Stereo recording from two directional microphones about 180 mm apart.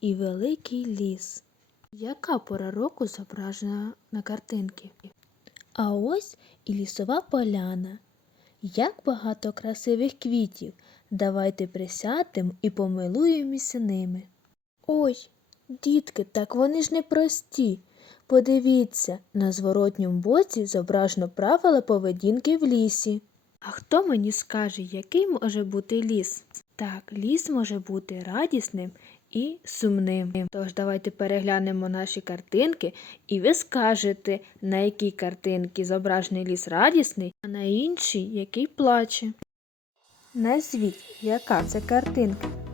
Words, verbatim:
і великий ліс. Яка пора року зображена на картинці? А ось і лісова поляна. Як багато красивих квітів. Давайте присядемо і помилуємося ними. Ой, дітки, так вони ж не прості. Подивіться, на зворотньому боці зображено правила поведінки в лісі. А хто мені скаже, який може бути ліс? Так, ліс може бути радісним і сумним. Тож давайте переглянемо наші картинки і ви скажете, на якій картинці зображений ліс радісний, а на іншій, який плаче. Назвіть, яка це картинка?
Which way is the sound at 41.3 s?
15° left (ahead or behind).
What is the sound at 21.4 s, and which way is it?
Speech, 25° left (ahead or behind).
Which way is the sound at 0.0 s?
30° left (ahead or behind).